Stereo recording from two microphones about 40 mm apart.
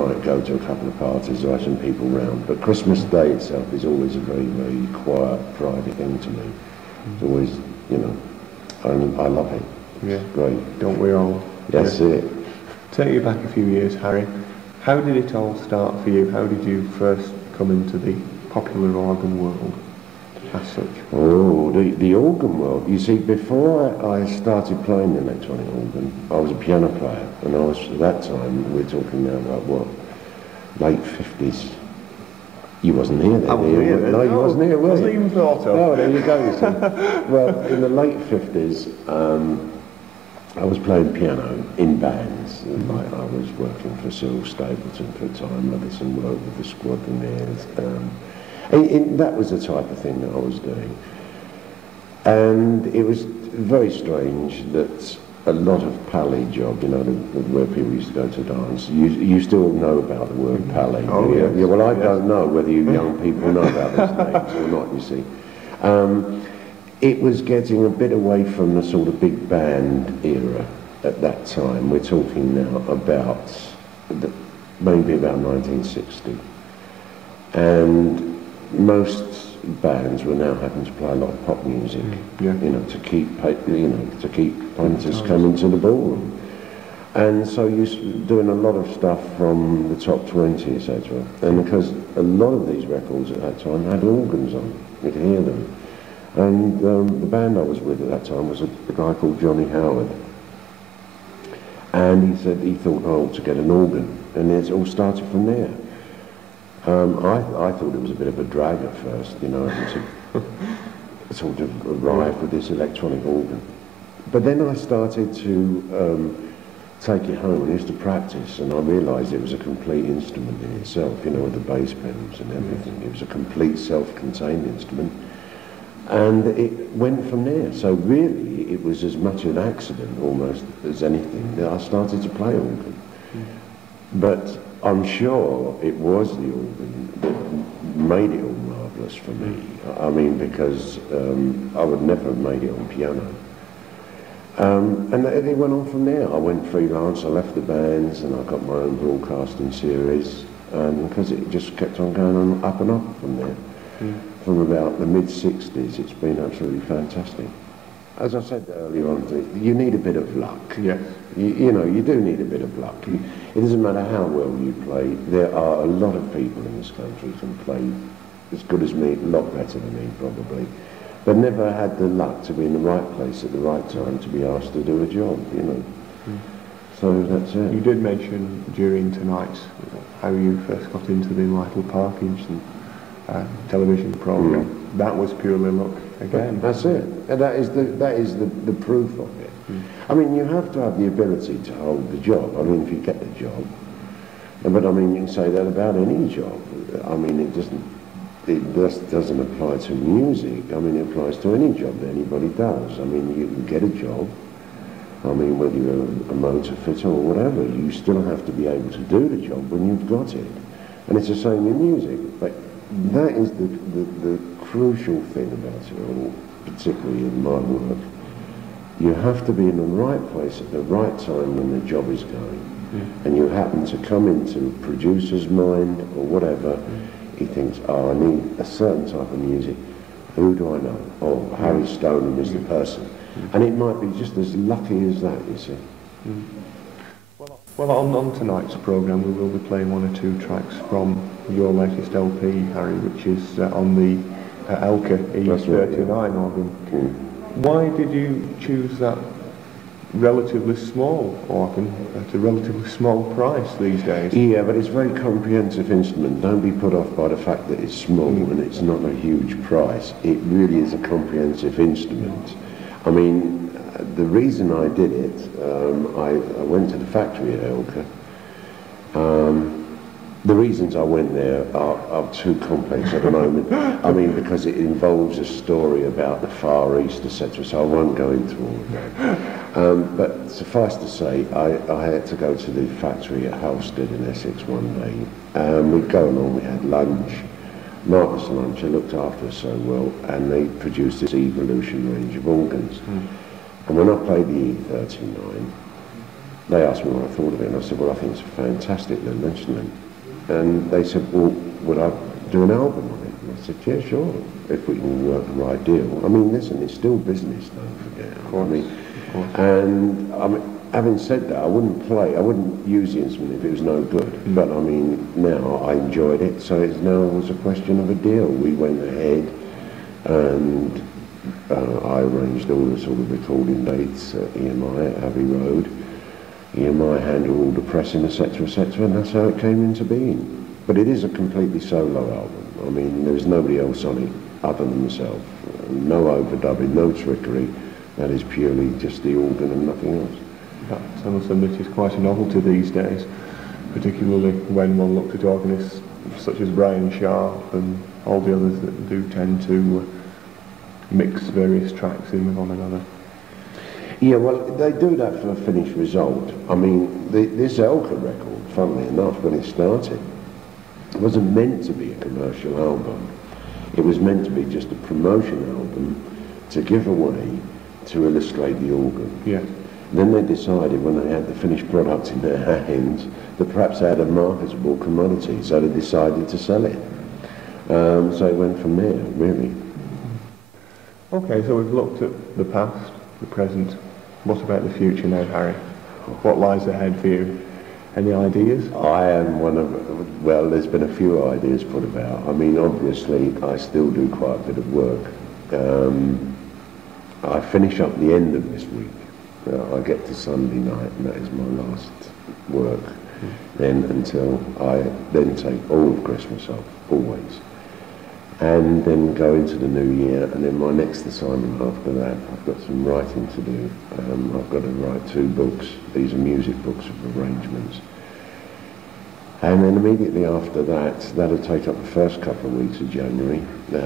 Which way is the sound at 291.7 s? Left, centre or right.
Centre.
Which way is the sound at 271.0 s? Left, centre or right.
Centre.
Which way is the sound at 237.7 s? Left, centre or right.
Centre.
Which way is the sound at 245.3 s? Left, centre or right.
Centre.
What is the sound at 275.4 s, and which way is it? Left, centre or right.
A man's voice, left.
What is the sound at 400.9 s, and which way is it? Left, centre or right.
Speech, centre.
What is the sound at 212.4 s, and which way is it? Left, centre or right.
A man's voice, centre.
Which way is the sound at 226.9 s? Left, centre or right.
Centre.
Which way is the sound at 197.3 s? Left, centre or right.
Left.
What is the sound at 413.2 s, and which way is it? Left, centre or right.
Speech, left.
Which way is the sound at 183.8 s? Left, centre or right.
Left.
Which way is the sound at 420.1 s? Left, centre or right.
Centre.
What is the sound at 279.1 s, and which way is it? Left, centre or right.
Speech, centre.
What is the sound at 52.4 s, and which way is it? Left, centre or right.
A man's voice, left.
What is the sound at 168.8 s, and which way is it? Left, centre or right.
A man's voice, left.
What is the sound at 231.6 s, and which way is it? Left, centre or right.
A man's voice, left.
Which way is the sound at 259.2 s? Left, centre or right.
Left.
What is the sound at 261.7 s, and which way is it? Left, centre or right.
Speech, centre.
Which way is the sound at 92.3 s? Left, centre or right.
Centre.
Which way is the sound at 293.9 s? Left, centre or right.
Centre.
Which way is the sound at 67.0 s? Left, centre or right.
Left.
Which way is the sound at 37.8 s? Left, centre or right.
Left.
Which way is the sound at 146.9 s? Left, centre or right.
Centre.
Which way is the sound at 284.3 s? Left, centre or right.
Centre.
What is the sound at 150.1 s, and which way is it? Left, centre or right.
A man's voice, left.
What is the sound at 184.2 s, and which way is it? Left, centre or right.
A man's voice, centre.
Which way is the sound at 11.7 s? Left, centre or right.
Left.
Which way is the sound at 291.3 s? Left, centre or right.
Centre.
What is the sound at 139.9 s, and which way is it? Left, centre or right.
Speech, left.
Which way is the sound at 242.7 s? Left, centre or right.
Centre.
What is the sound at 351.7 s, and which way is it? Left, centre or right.
A man's voice, centre.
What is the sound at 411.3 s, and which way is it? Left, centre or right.
Speech, left.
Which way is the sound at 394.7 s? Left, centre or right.
Centre.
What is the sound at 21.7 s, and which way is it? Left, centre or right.
Speech, left.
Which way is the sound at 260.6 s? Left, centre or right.
Left.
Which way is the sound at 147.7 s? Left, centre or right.
Centre.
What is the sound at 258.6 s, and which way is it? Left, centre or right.
A man's voice, left.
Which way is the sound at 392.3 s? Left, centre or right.
Left.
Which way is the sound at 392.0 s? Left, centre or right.
Centre.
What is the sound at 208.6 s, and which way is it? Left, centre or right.
Speech, left.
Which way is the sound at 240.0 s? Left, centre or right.
Centre.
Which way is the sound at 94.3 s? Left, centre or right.
Centre.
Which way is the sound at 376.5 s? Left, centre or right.
Left.